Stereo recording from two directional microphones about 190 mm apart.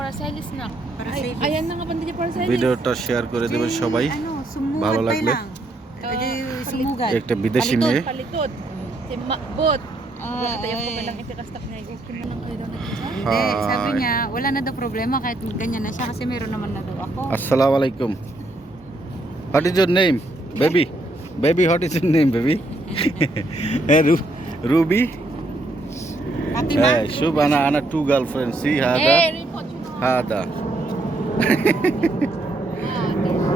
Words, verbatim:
Paracelis na. Paracelis. Ayan na nga pandili Paracelis. ভিডিওটা share করে দিবেন সবাই ভালো লাগলে। একটা বিদেশি মেয়ে palitod si Bot. Ah, tayo ko lang itikastak niya. Okay na lang kayo daw nagkasal. Hindi, sabi niya wala na daw problema kahit ganyan na siya kasi meron naman na daw ako. Assalamu alaikum. What is your name, baby? Baby, what is your name, baby? Ruby. Fatima. Eh, Shubhana ana two girlfriends. See hada. Hada.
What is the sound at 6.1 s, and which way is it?
Speech, 50° left (ahead or behind).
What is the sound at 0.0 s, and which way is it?
Speech, centre (ahead or behind).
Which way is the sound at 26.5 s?
20° left (ahead or behind).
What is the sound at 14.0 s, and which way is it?
Speech, 50° left (ahead or behind).